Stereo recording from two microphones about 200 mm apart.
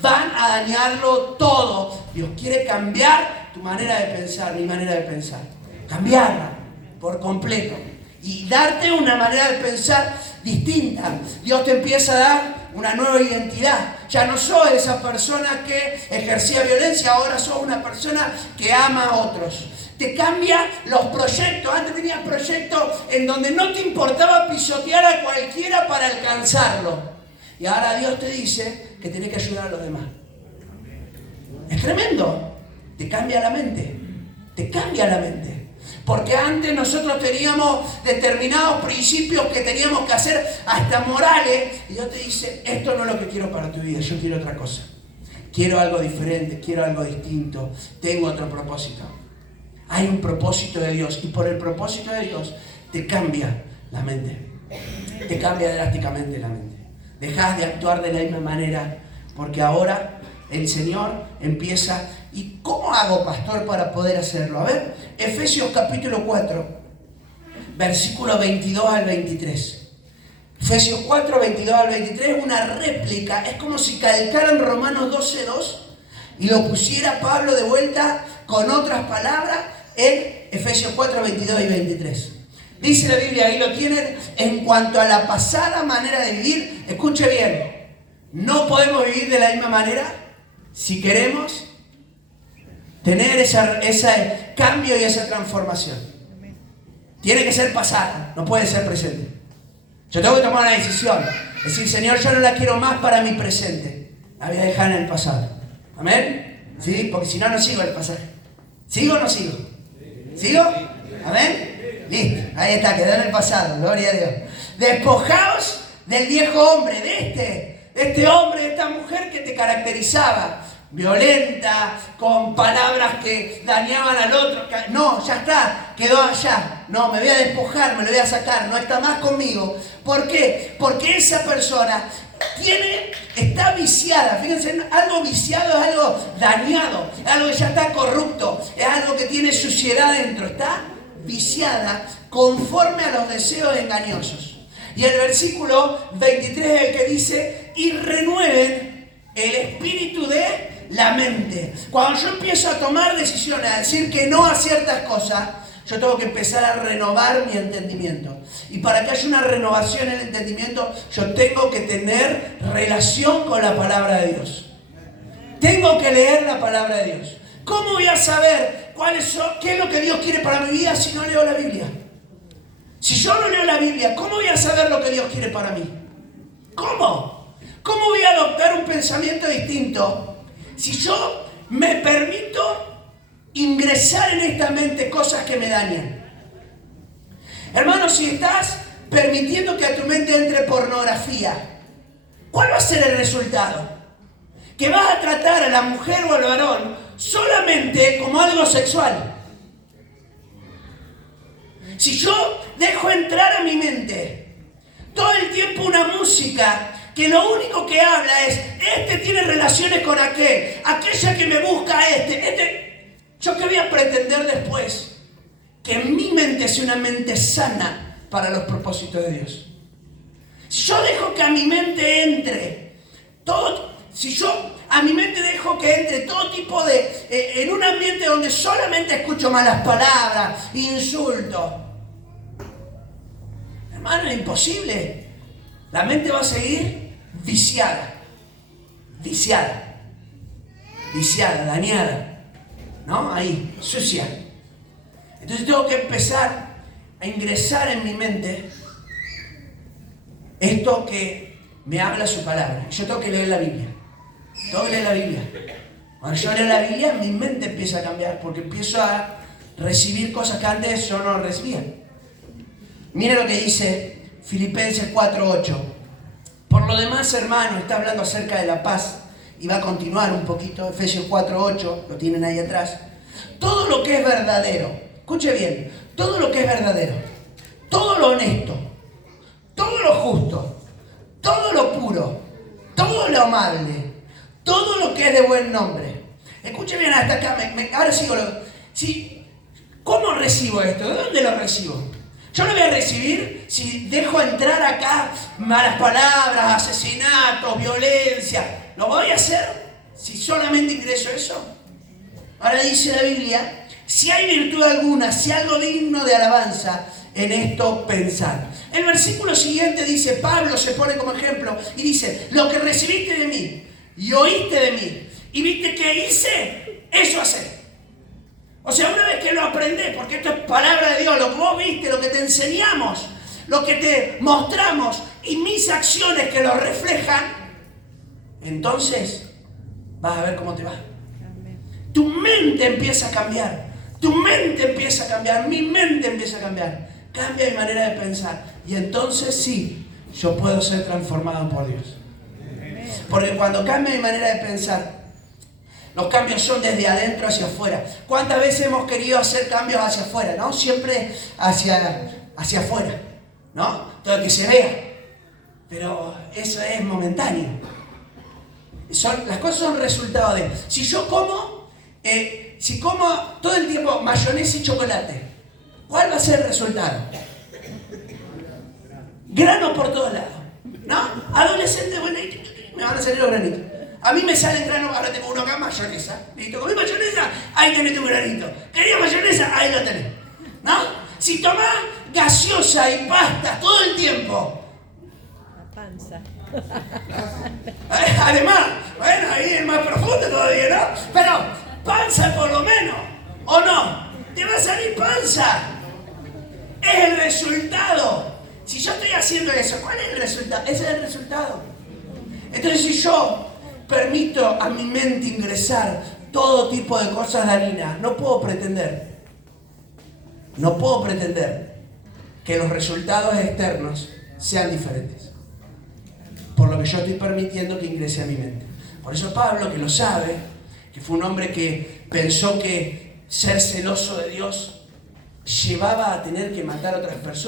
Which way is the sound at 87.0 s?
25° right (ahead or behind).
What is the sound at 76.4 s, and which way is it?
Speech, 30° right (ahead or behind).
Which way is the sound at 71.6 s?
25° right (ahead or behind).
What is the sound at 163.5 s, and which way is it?
A man's voice, 25° right (ahead or behind).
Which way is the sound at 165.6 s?
25° right (ahead or behind).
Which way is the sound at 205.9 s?
25° right (ahead or behind).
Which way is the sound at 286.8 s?
25° right (ahead or behind).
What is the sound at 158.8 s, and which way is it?
A man's voice, 25° right (ahead or behind).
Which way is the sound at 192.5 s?
25° right (ahead or behind).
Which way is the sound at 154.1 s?
25° right (ahead or behind).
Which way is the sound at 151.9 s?
25° right (ahead or behind).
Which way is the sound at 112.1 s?
25° right (ahead or behind).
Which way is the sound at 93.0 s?
25° right (ahead or behind).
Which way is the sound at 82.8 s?
25° right (ahead or behind).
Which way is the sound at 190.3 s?
25° right (ahead or behind).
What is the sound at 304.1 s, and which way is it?
A woman's voice, 30° right (ahead or behind).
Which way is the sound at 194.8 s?
25° right (ahead or behind).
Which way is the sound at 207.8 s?
25° right (ahead or behind).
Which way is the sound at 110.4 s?
25° right (ahead or behind).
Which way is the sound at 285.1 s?
30° right (ahead or behind).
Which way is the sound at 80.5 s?
25° right (ahead or behind).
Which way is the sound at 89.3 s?
25° right (ahead or behind).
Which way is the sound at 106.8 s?
30° right (ahead or behind).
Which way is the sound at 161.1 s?
25° right (ahead or behind).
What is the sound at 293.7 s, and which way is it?
A woman's voice, 25° right (ahead or behind).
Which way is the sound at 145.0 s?
25° right (ahead or behind).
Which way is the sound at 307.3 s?
25° right (ahead or behind).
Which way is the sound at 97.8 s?
25° right (ahead or behind).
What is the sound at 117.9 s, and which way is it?
A man's voice, 25° right (ahead or behind).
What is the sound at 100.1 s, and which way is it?
A man's voice, 25° right (ahead or behind).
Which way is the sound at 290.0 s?
25° right (ahead or behind).